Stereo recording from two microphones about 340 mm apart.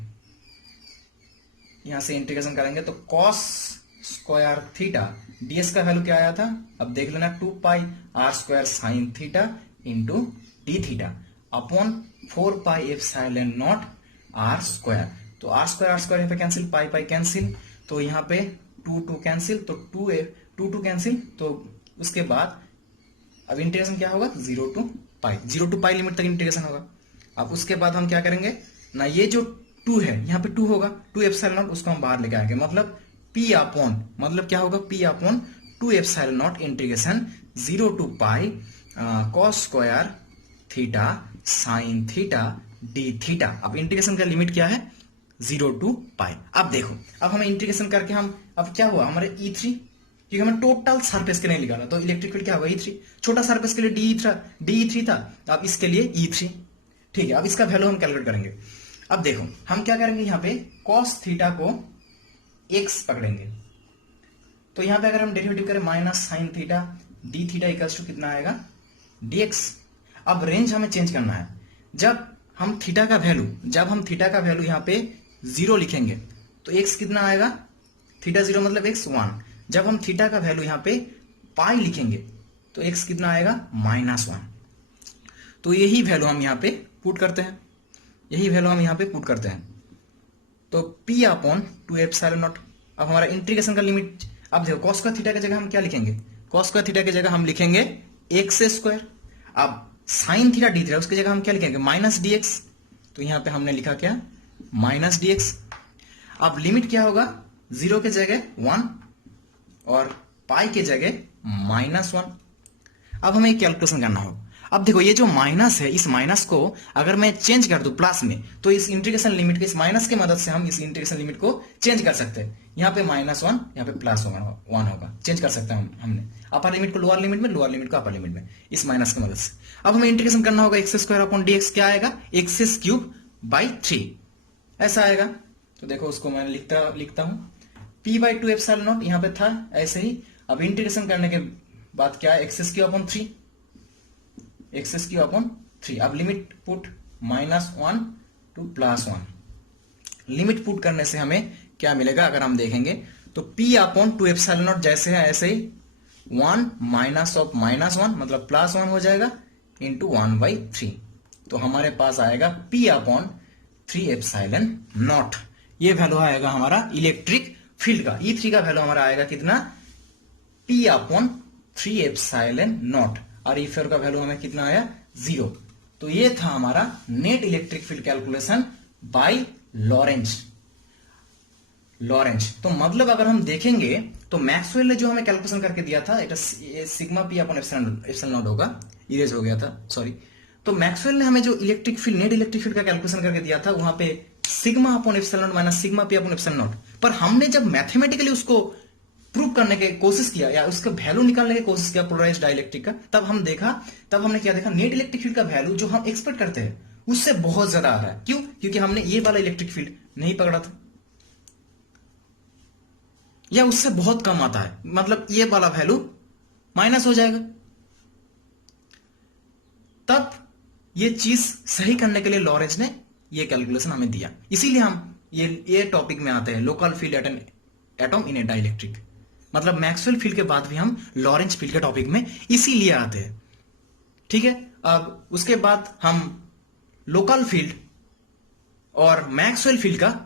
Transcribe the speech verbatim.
यहां से इंटीग्रेशन करेंगे तो कॉस स्क्वायर थीटा, डीएस का वैल्यू क्या आया था, अब देख लेना, to pi are square sine theta into D theta upon four pi epsilon not are square. तो आर स्क्वायर आर स्क्वायर यहाँ पे कैंसिल, पाई पाई कैंसिल, तो यहाँ पे टू टू कैंसिल, तो टू टू टू कैंसिल, तो उसके बाद अब इंटीग्रेशन क्या होगा, zero to pi, zero to pi limit तक इंटीग्रेशन होगा। अब उसके बाद हम क्या करेंगे ना, ये जो टू है यहाँ पे टू होगा, टू एप्सिलॉन नॉट, उसको हम बाहर लेके आएंगे, मतलब पी अपॉन, मतलब क्या होगा, P upon two epsilon not integration zero to pi cos square theta sine theta D theta. अब इंटीग्रेशन का लिमिट क्या है, जीरो टू पाई। अब देखो, अब हमें इंटीग्रेशन करके हम, अब क्या हुआ हमारे ई थ्री, क्योंकि हमें टोटल सरफेस के लिए निकाला, तो इलेक्ट्रिक फील्ड क्या होगा, ई थ्री, छोटा सरफेस के लिए डी था, डी थ्री था, अब इसके लिए ई थ्री, ठीक है। अब इसका वैल्यू हम कैलकुलेट करेंगे। अब देखो हम क्या करेंगे, यहाँ पे कॉस थीटा को एक्स पकड़ेंगे, तो यहाँ पे अगर हम डेरिवेटिव करें minus sine theta D theta equals to कितना आएगा, डीएक्स। अब रेंज हमें चेंज करना है, जब हम थीटा का वैल्यू जब हम थीटा का वैल्यू यहाँ पे जीरो लिखेंगे तो एक्स कितना आएगा, थीटा जीरो मतलब एक्स वन। जब हम थीटा का वैल्यू यहाँ पे पाई लिखेंगे तो एक्स कितना आएगा, माइनस वन। तो यही वैल्यू हम यहाँ पे पुट करते हैं, यही वैल्यू हम यहाँ पे पुट करते हैं, तो P upon two epsilon not. अब हमारा इंटीग्रेशन का लिमिट, अब देखो कॉस स्क्वायर थीटा की जगह हम क्या लिखेंगे, कॉस स्क्वायर थीटा की जगह हम लिखेंगे एक्स स्क्वायर। अब साइन थीटा डी थीटा उसकी जगह हम क्या लिखेंगे, माइनस डी एक्स, तो यहां पे हमने लिखा क्या, माइनस डी एक्स। अब लिमिट क्या होगा, जीरो के जगह वन और पाई के जगह माइनस वन। अब हमें कैलकुलेशन करना होगा। अब देखो ये जो माइनस है, इस माइनस को अगर मैं चेंज कर दूं प्लस में, तो इस इंटीग्रेशन लिमिट के, इस माइनस की मदद से हम इस इंटीग्रेशन लिमिट को चेंज कर सकते हैं। यहाँ पे माइनस वन, यहाँ पे प्लस वन होगा, चेंज कर सकते हैं हम, हमने अपर लिमिट को लोअर लिमिट में, लोअर लिमिट को अपर लिमिट में, इस माइनस की मदद से। अब हमें इंटीग्रेशन करना होगा, x square upon D x क्या आएगा, एक्स क्यूब बाई थ्री, ऐसा आएगा। तो देखो उसको मैं लिखता लिखता हूं, P by two epsilon not यहाँ पे था ऐसे ही। अब इंटीग्रेशन करने के बाद क्या है, x cube upon three, x cube upon three. अब limit put minus one two plus one, limit put करने से हमें क्या मिलेगा, अगर हम देखेंगे तो P upon two epsilon not जैसे है ऐसे ही, one minus of minus one मतलब प्लस वन हो जाएगा, इंटू वन बाई थ्री। तो हमारे पास आएगा P upon three epsilon not. ये वैल्यू आएगा हमारा इलेक्ट्रिक फील्ड का। ई थ्री का वैल्यू हमारा आएगा कितना, P upon three epsilon not, और ई फोर का वैल्यू हमें कितना आया, जीरो। तो ये था हमारा net electric field calculation bye Lorentz Lorentz तो मतलब अगर हम देखेंगे तो मैक्सवेल ने जो हमें कैलकुलेशन करके दिया था, एक sigma P upon epsilon epsilon not होगा, इरेज हो गया था, सॉरी। तो मैक्सवेल ने हमें जो electric field, net electric field का कैलकुलेशन करके दिया था, वहां पे sigma upon epsilon not minus sigma P upon epsilon not, पर हमने जब मैथमेटिकली उसको प्रूव करने की कोशिश किया या उसका वैल्यू निकालने की कोशिश किया पोलराइज्ड डाइलेक्ट्रिक का, तब हम देखा तब हमने क्या देखा, नेट इलेक्ट्रिक फील्ड का वैल्यू जो हम एक्सपेक्ट करते हैं उससे बहुत ज्यादा आ रहा है। क्यों? क्योंकि हमने ये वाला इलेक्ट्रिक फील्ड नहीं पकड़ा था, या उससे बहुत कम आता है, मतलब ये वाला वैल्यू माइनस हो जाएगा। तब ये चीज सही करने के लिए लॉरेंज ने ये कैलकुलेशन हमें दिया। इसीलिए हम ये ये टॉपिक में आते हैं, local field at an atom in A dielectric. मतलब मैक्सवेल फील्ड के बाद भी हम लॉरेंज फील्ड के टॉपिक में इसीलिए आते हैं, ठीक है। अब उसके बाद हम लोकल फील्ड और मैक्सवेल फील्ड का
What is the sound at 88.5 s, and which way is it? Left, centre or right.
Speech, left.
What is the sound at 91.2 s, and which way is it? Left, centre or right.
Speech, left.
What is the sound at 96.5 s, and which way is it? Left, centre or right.
Speech, left.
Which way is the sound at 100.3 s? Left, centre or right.
Left.